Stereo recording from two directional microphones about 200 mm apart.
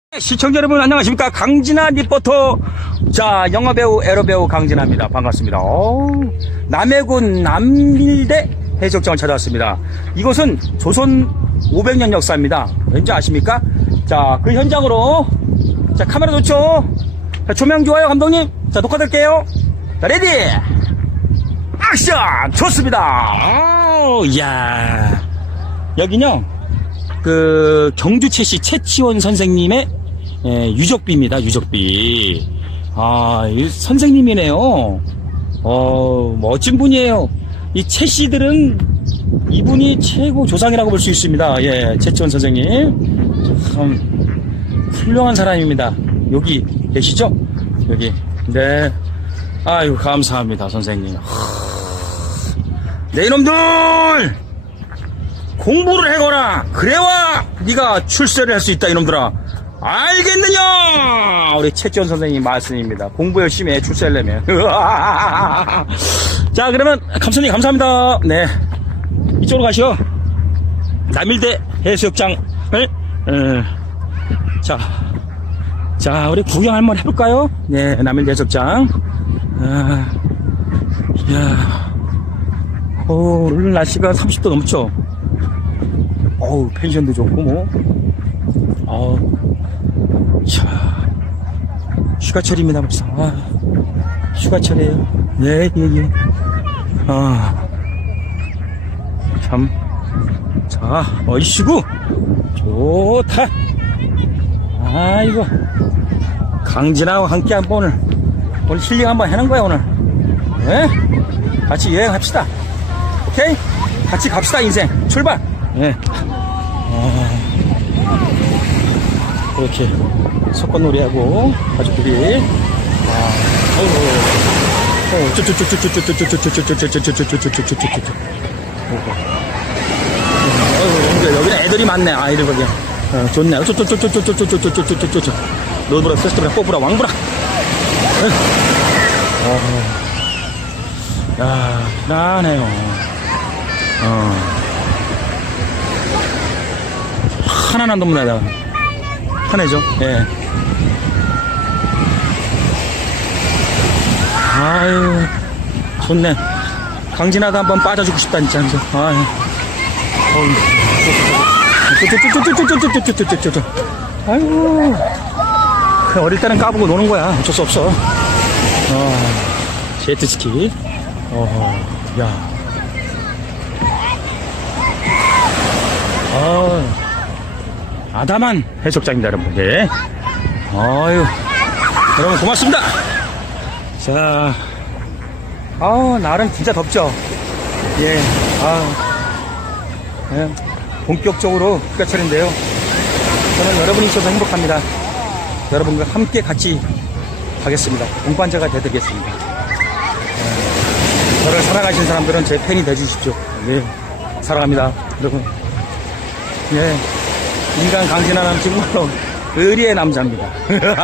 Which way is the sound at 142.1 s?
25° left (ahead or behind).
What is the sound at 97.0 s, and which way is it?
Speech, 15° left (ahead or behind).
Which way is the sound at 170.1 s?
25° left (ahead or behind).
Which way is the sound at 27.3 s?
20° left (ahead or behind).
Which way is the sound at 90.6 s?
25° left (ahead or behind).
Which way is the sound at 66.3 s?
25° left (ahead or behind).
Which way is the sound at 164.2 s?
15° left (ahead or behind).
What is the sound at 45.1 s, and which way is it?
Speech, 25° left (ahead or behind).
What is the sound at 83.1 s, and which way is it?
Speech, 15° left (ahead or behind).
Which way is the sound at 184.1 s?
35° left (ahead or behind).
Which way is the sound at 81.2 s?
25° left (ahead or behind).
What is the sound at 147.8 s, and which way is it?
Speech, 25° left (ahead or behind).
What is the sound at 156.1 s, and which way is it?
Speech, 25° left (ahead or behind).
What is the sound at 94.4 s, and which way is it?
Speech, 25° left (ahead or behind).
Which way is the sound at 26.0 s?
35° left (ahead or behind).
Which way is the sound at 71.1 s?
25° left (ahead or behind).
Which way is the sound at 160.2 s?
40° left (ahead or behind).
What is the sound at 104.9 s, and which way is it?
Speech, 35° left (ahead or behind).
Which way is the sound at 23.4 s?
50° left (ahead or behind).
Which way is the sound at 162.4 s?
10° right (ahead or behind).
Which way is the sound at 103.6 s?
45° right (ahead or behind).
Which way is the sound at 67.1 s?
30° left (ahead or behind).